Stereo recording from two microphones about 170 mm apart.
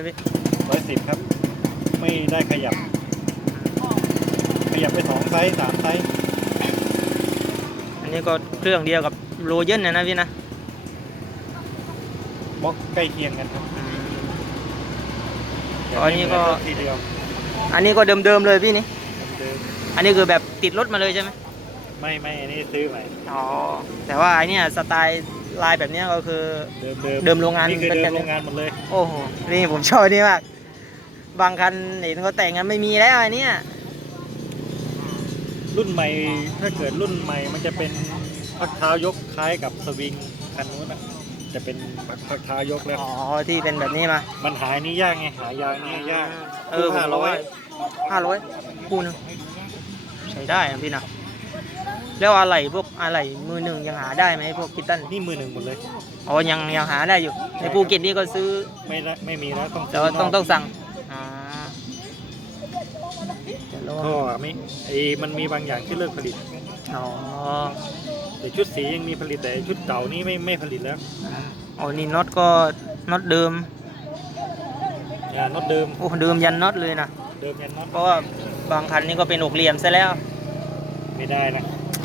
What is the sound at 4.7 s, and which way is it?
Speech, 45° right (ahead or behind).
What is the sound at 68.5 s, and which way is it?
Speech, 35° right (ahead or behind).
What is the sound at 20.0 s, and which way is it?
A man's voice, 10° right (ahead or behind).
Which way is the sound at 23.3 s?
5° left (ahead or behind).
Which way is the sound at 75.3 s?
35° right (ahead or behind).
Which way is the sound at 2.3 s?
40° right (ahead or behind).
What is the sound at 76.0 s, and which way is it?
Speech, 20° right (ahead or behind).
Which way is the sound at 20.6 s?
5° right (ahead or behind).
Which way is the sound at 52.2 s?
10° right (ahead or behind).